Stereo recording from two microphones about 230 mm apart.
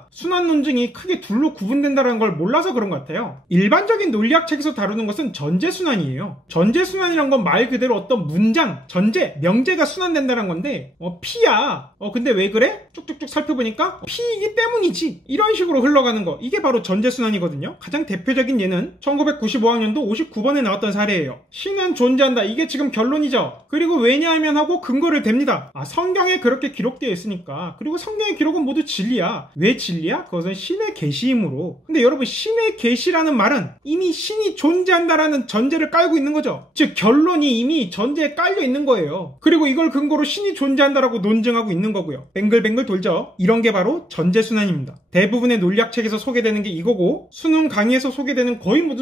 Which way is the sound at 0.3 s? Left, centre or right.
Centre.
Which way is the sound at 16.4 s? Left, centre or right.
Centre.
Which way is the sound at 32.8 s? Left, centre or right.
Centre.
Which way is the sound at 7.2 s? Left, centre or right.
Right.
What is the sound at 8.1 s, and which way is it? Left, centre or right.
Speech, centre.